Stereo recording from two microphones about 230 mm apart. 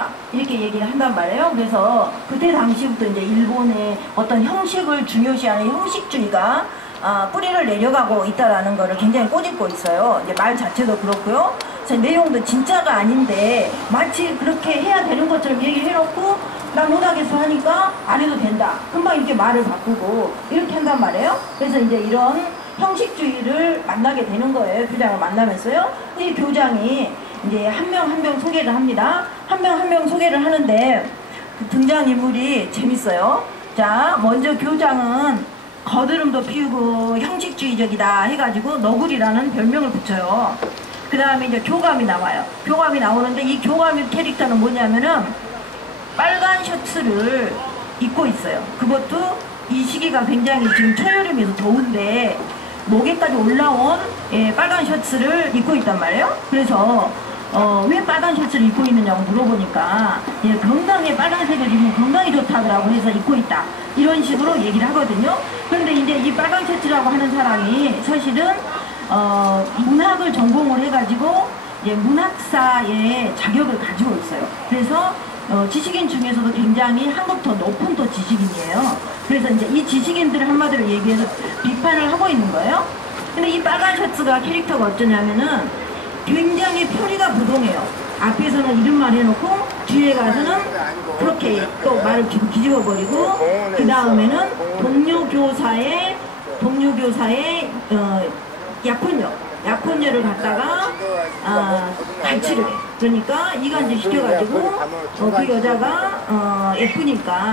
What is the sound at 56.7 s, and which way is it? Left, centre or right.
A woman's voice, right.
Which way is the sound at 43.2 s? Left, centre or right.
Centre.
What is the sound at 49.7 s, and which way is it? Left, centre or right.
Speech, centre.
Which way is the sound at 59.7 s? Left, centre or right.
Centre.